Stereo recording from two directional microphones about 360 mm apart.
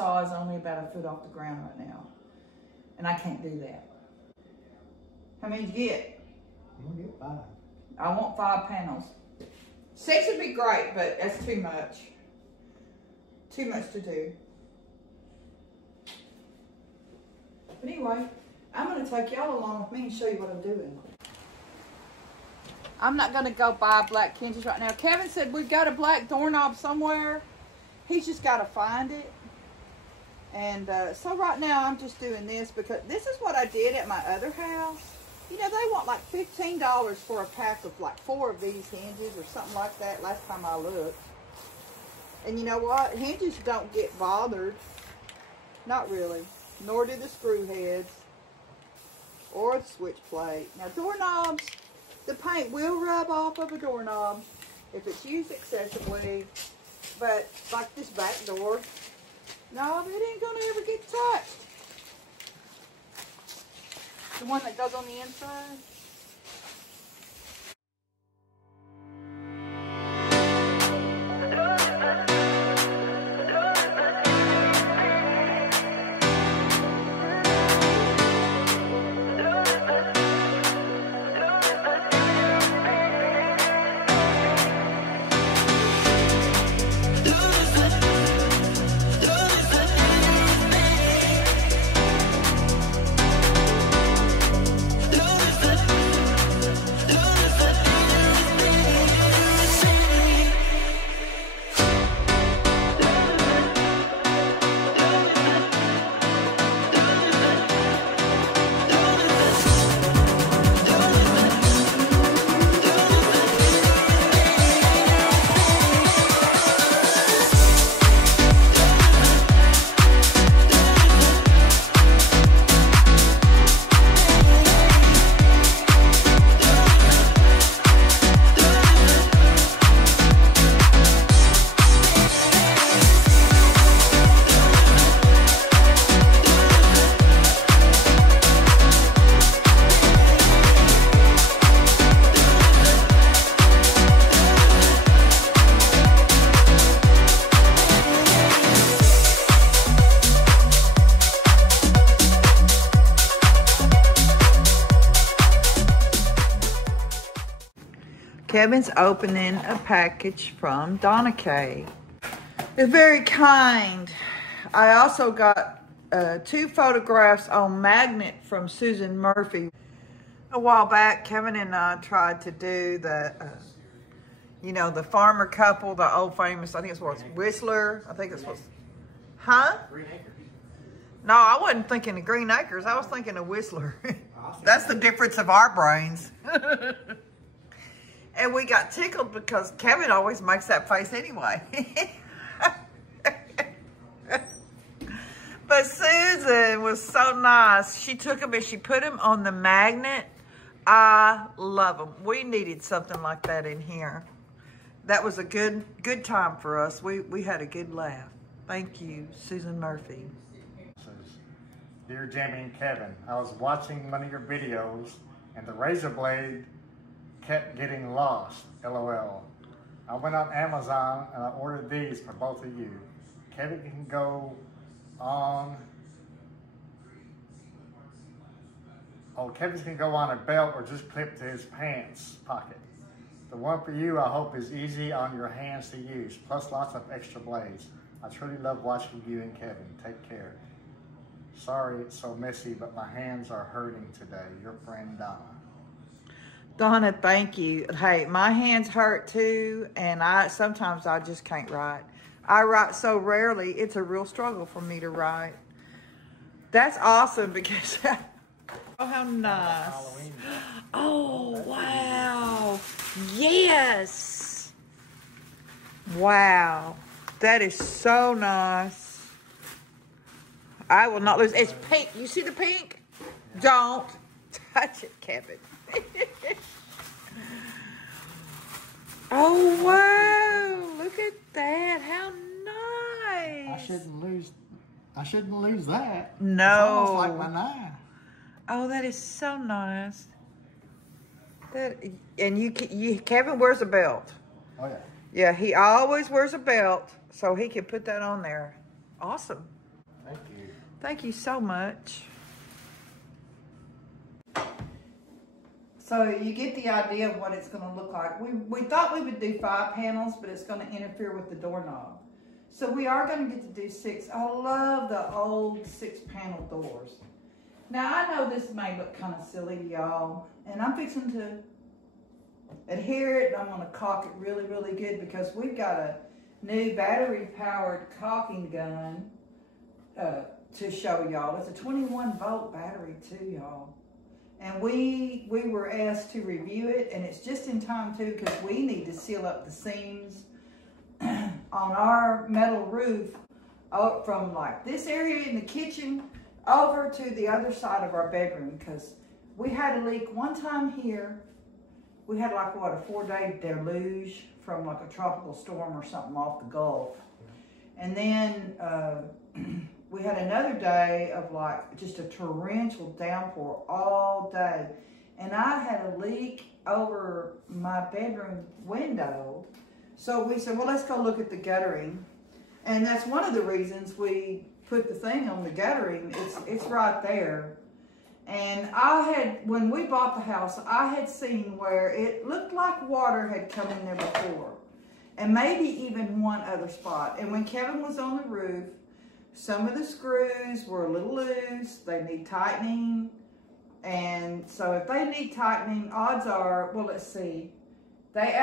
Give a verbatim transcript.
saw is only about a foot off the ground right now. And I can't do that. How many did you get? I'm gonna get five. I want five panels. Six would be great, but that's too much. Too much to do. But anyway, I'm going to take y'all along with me and show you what I'm doing. I'm not going to go buy black hinges right now. Kevin said we've got a black doorknob somewhere. He's just got to find it. And uh, so right now I'm just doing this because this is what I did at my other house. You know, they want like fifteen dollars for a pack of like four of these hinges or something like that last time I looked. And you know what? Hinges don't get bothered. Not really. Nor do the screw heads or the switch plate. Now doorknobs, the paint will rub off of a doorknob if it's used excessively. But like this back door, no, it ain't gonna ever get touched. The one that goes on the inside. Kevin's opening a package from Donna Kay. It's very kind. I also got uh, two photographs on magnet from Susan Murphy. A while back, Kevin and I tried to do the, uh, you know, the farmer couple, the old famous, I think it's what's Whistler. I think it's what's, huh? Green Acres. No, I wasn't thinking of Green Acres. I was thinking of Whistler. That's the difference of our brains. And we got tickled because Kevin always makes that face anyway. But Susan was so nice. She took them and she put them on the magnet. I love them. We needed something like that in here. That was a good good time for us. We, we had a good laugh. Thank you, Susan Murphy. Dear Jamie and Kevin, I was watching one of your videos and the razor blade kept getting lost, LOL. I went on Amazon and I ordered these for both of you. Kevin can go on, oh, Kevin's can go on a belt or just clip to his pants pocket. The one for you, I hope, is easy on your hands to use, plus lots of extra blades. I truly love watching you and Kevin. Take care. Sorry it's so messy, but my hands are hurting today. Your friend, Donna. Donna, thank you. Hey, my hands hurt too, and I sometimes I just can't write. I write so rarely, it's a real struggle for me to write. That's awesome because, oh, how nice. Oh, wow. Yes. Wow. That is so nice. I will not lose. It's pink. You see the pink? Don't touch it, Kevin. Oh, wow. Look at that. How nice. I shouldn't lose. I shouldn't lose that. No. It's almost like my nine. Oh, that is so nice. That and you, you, Kevin wears a belt. Oh, yeah. Yeah, he always wears a belt, so he can put that on there. Awesome. Thank you. Thank you so much. So you get the idea of what it's going to look like. We, we thought we would do five panels, but it's going to interfere with the doorknob. So we are going to get to do six. I love the old six panel doors. Now I know this may look kind of silly to y'all, and I'm fixing to adhere it, and I'm going to caulk it really, really good because we've got a new battery powered caulking gun uh, to show y'all. It's a twenty-one volt battery too, y'all. And we we were asked to review it, and it's just in time too because we need to seal up the seams on our metal roof out from like this area in the kitchen over to the other side of our bedroom because we had a leak one time here. We had like what, a four day deluge from like a tropical storm or something off the Gulf. And then uh, we had another day of like just a torrential downpour all day. And I had a leak over my bedroom window. So we said, well, let's go look at the guttering. And that's one of the reasons we put the thing on the guttering. It's, it's right there. And I had, when we bought the house, I had seen where it looked like water had come in there before. And maybe even one other spot. And when Kevin was on the roof, some of the screws were a little loose. They need tightening. And so if they need tightening, odds are, well, let's see. They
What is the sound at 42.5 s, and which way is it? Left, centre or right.
A woman's voice, centre.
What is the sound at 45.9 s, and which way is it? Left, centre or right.
A woman's voice, centre.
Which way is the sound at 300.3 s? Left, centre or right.
Centre.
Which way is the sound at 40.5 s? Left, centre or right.
Centre.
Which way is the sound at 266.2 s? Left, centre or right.
Centre.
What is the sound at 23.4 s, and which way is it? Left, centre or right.
A woman's voice, centre.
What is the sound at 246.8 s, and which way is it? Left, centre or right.
A woman's voice, centre.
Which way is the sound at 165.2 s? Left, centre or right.
Centre.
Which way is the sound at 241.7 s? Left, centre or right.
Centre.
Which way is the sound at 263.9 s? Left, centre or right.
Left.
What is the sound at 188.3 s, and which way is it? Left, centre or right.
A woman's voice, centre.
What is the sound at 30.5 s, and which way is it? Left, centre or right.
A woman's voice, centre.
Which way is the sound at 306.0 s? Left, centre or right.
Centre.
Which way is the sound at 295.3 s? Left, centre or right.
Centre.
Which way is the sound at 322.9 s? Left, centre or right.
Centre.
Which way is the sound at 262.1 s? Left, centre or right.
Centre.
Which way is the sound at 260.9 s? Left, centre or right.
Left.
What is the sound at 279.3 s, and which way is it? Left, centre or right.
Speech, centre.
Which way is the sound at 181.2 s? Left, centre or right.
Centre.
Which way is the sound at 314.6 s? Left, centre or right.
Centre.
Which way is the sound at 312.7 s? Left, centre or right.
Centre.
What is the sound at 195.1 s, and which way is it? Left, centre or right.
A man's voice, centre.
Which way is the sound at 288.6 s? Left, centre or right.
Centre.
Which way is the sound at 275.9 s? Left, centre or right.
Centre.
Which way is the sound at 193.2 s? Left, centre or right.
Centre.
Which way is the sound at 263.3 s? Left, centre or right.
Centre.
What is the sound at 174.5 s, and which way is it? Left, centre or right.
Speech, centre.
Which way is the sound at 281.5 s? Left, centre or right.
Centre.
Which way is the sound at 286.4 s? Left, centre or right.
Centre.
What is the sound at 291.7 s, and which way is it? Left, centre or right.
Speech, centre.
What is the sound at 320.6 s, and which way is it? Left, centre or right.
Speech, centre.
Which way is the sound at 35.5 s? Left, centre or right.
Centre.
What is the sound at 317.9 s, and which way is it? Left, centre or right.
A woman's voice, centre.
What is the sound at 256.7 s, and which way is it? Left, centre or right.
A woman's voice, centre.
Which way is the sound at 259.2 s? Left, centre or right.
Centre.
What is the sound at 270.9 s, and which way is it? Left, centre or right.
A woman's voice, centre.